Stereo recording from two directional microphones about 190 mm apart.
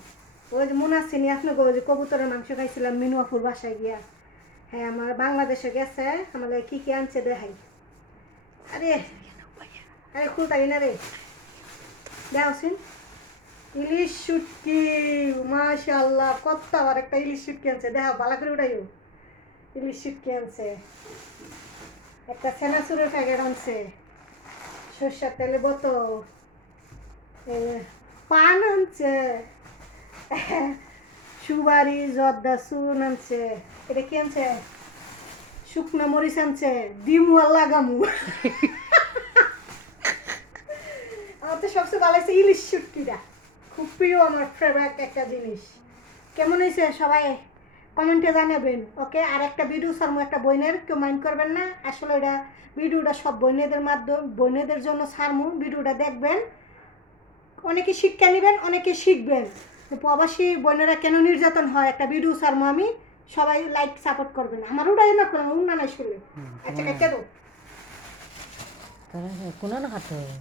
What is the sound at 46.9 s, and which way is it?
A woman's voice, 50° left (ahead or behind).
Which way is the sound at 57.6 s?
40° left (ahead or behind).